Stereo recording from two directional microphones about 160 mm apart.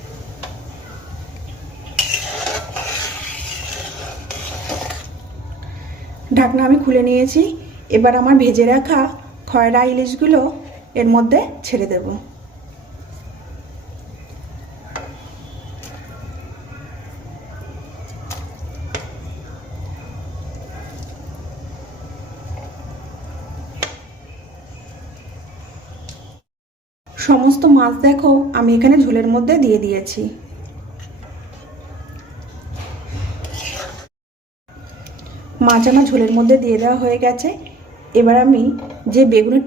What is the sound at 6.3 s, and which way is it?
A woman's voice, 65° right (ahead or behind).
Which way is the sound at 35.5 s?
65° right (ahead or behind).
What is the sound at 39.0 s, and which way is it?
A woman's voice, 70° right (ahead or behind).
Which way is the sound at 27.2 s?
75° right (ahead or behind).